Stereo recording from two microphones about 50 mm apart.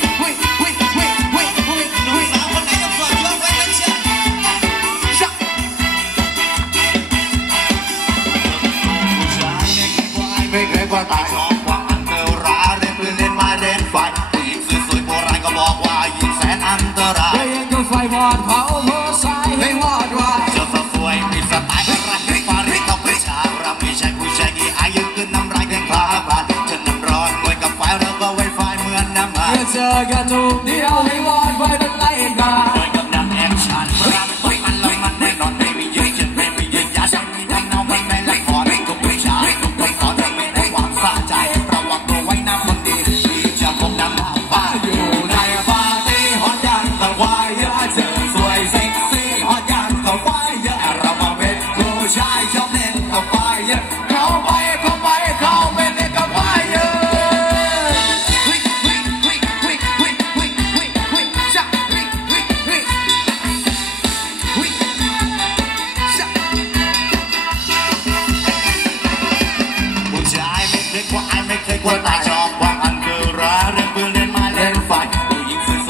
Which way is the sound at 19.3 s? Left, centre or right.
Centre.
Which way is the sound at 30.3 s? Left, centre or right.
Left.